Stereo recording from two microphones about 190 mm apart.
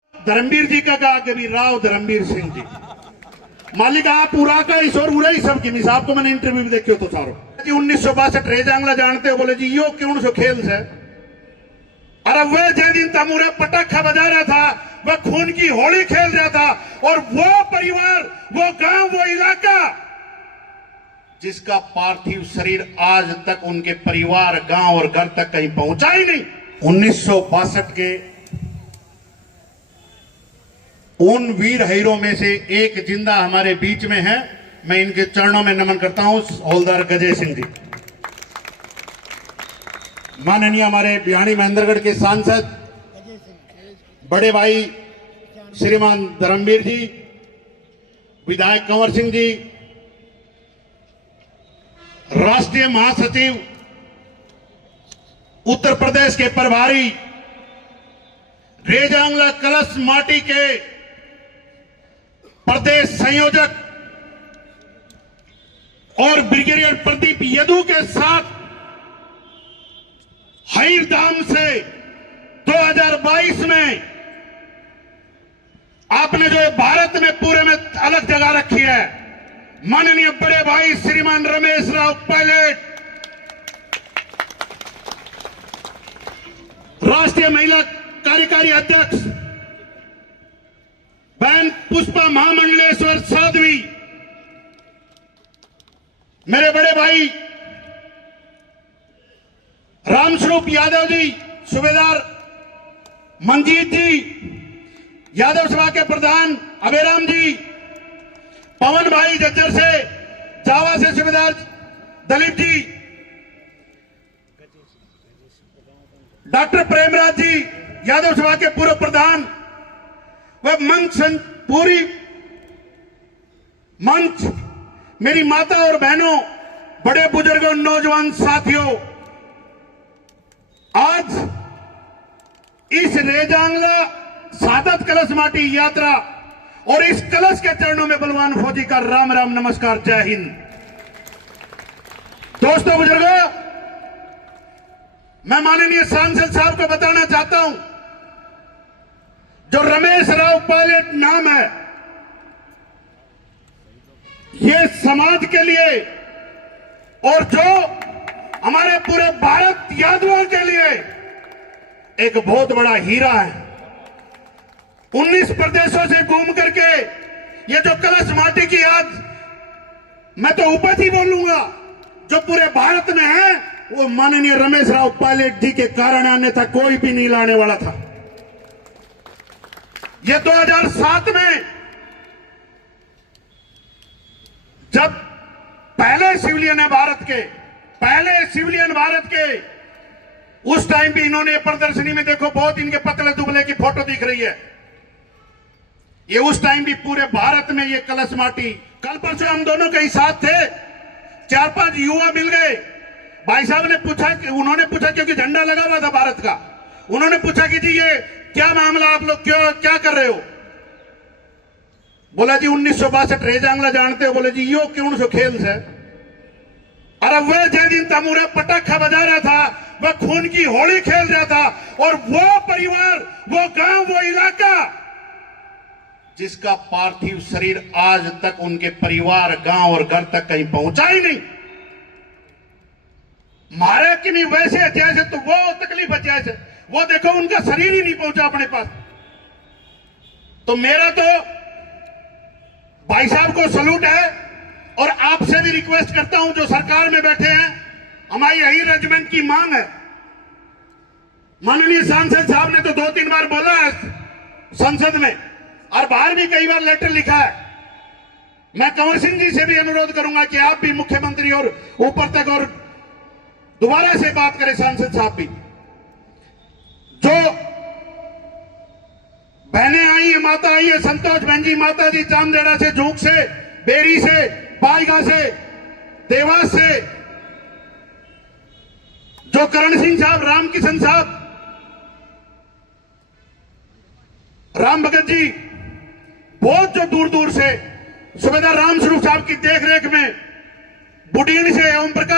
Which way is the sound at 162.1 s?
55° right (ahead or behind).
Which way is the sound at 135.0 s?
55° right (ahead or behind).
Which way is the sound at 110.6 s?
40° right (ahead or behind).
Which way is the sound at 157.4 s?
60° right (ahead or behind).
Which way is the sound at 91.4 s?
30° right (ahead or behind).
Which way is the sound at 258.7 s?
55° right (ahead or behind).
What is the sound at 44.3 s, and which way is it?
A man's voice, 30° right (ahead or behind).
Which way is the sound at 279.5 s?
55° right (ahead or behind).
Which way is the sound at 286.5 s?
55° right (ahead or behind).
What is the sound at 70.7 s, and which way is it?
A man's voice, 40° right (ahead or behind).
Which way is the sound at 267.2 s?
55° right (ahead or behind).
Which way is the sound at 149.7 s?
60° right (ahead or behind).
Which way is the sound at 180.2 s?
55° right (ahead or behind).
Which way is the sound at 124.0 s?
60° right (ahead or behind).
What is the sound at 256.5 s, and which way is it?
A man's voice, 50° right (ahead or behind).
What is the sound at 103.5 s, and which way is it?
A man's voice, 40° right (ahead or behind).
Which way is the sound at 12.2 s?
55° right (ahead or behind).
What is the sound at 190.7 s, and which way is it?
A man's voice, 55° right (ahead or behind).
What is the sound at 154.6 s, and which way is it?
A man's voice, 40° right (ahead or behind).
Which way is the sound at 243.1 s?
55° right (ahead or behind).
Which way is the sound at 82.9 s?
40° left (ahead or behind).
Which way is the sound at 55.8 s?
50° right (ahead or behind).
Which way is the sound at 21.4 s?
55° right (ahead or behind).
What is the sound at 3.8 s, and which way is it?
A man's voice, 50° right (ahead or behind).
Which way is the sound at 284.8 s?
55° right (ahead or behind).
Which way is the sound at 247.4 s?
60° right (ahead or behind).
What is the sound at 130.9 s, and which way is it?
A man's voice, 60° right (ahead or behind).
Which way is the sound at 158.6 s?
55° right (ahead or behind).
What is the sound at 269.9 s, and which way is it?
A man's voice, 55° right (ahead or behind).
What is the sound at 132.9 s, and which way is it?
A man's voice, 55° right (ahead or behind).